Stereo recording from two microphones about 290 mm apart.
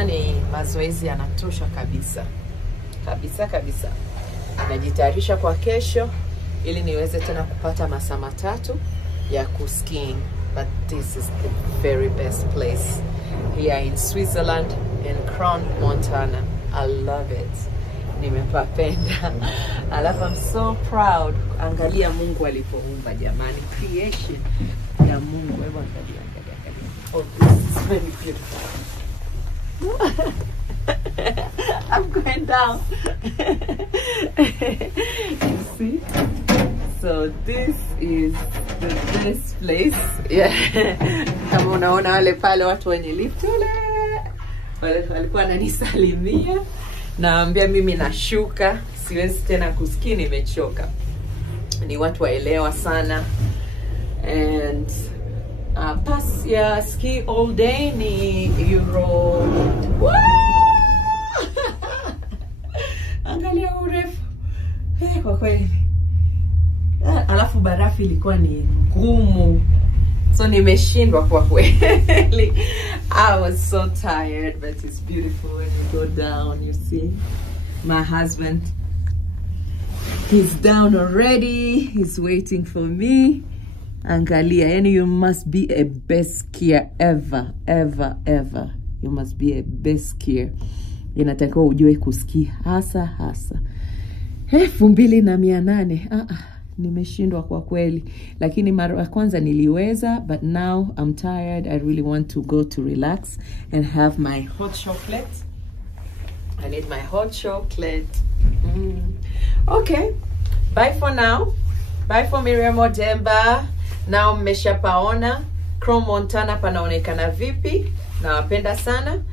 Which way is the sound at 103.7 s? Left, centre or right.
Left.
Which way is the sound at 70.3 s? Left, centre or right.
Centre.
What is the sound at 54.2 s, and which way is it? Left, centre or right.
Speech, centre.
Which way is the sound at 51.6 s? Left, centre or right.
Centre.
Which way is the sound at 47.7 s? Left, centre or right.
Centre.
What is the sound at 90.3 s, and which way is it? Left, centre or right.
Speech, left.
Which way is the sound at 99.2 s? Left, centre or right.
Left.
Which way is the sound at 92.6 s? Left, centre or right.
Left.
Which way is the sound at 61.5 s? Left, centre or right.
Left.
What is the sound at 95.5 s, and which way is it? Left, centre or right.
Speech, left.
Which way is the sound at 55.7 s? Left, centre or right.
Centre.